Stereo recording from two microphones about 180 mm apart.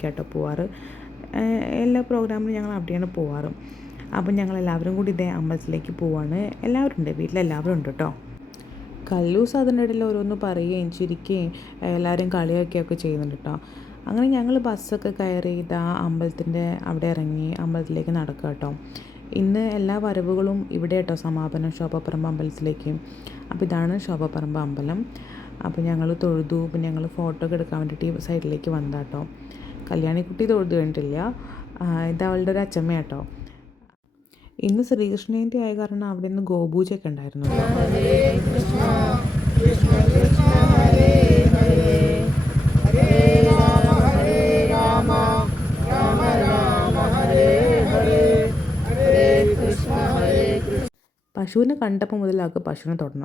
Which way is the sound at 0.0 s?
10° left (ahead or behind).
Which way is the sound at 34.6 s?
20° left (ahead or behind).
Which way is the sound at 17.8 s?
20° left (ahead or behind).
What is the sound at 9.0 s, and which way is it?
A woman's voice, 20° left (ahead or behind).